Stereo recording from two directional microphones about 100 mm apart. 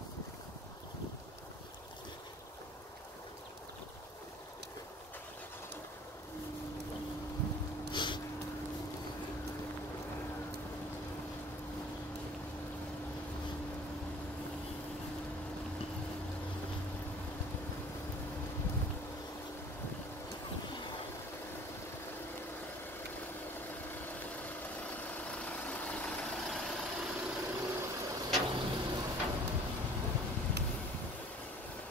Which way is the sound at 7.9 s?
50° left (ahead or behind).